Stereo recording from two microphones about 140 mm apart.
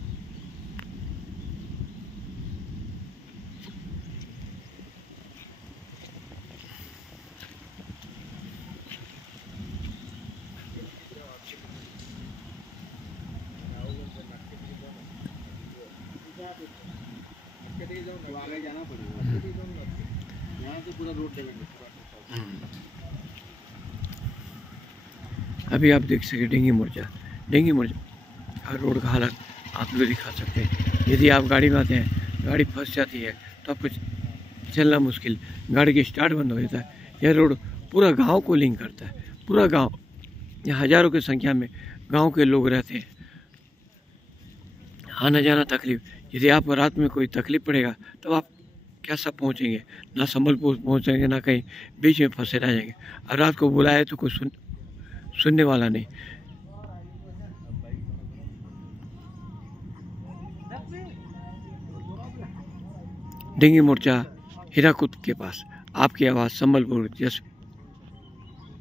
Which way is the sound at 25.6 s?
5° right (ahead or behind).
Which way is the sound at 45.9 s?
Centre (ahead or behind).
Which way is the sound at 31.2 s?
5° right (ahead or behind).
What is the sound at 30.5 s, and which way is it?
Speech, 80° left.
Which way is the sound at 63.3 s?
5° right (ahead or behind).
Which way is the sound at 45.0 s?
Centre (ahead or behind).